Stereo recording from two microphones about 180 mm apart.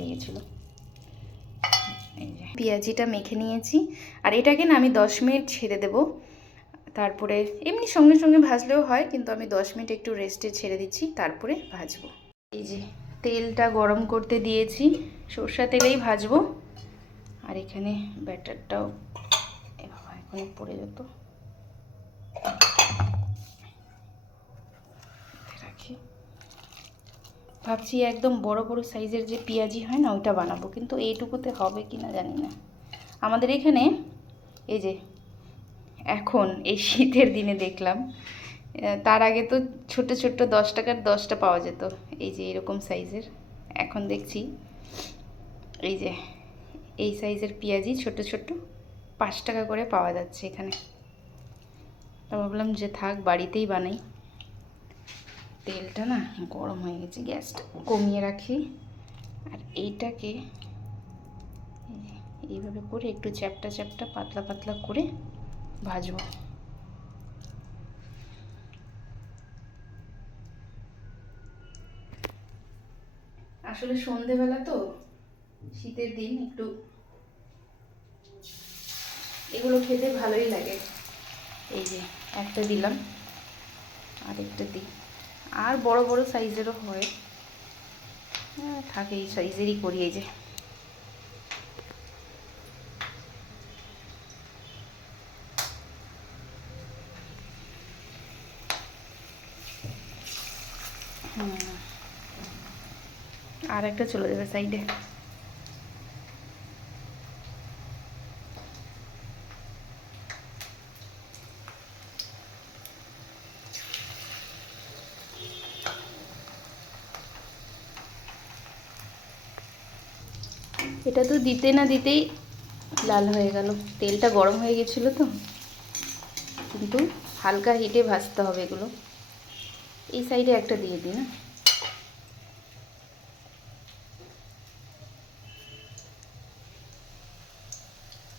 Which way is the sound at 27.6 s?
5° right (ahead or behind).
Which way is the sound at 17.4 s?
Centre (ahead or behind).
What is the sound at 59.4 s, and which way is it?
A woman's voice, centre (ahead or behind).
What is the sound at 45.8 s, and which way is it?
A woman's voice, centre (ahead or behind).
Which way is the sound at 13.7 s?
10° right (ahead or behind).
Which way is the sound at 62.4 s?
Centre (ahead or behind).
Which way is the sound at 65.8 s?
Centre (ahead or behind).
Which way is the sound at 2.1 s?
5° left (ahead or behind).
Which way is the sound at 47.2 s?
Centre (ahead or behind).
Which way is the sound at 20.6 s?
5° right (ahead or behind).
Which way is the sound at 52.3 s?
Centre (ahead or behind).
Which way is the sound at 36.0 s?
Centre (ahead or behind).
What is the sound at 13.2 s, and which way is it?
A woman's voice, 5° left (ahead or behind).